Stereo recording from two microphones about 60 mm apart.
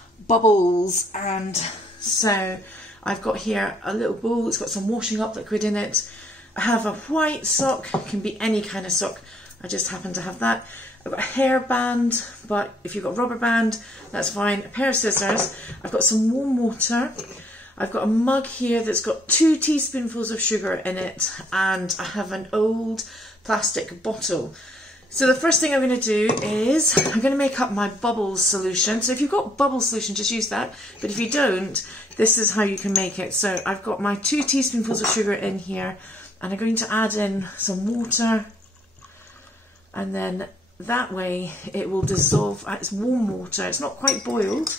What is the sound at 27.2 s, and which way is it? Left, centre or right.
Speech, left.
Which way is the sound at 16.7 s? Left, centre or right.
Left.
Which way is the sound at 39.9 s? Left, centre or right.
Left.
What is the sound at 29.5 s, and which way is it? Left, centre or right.
Speech, centre.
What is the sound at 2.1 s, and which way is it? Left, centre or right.
Speech, left.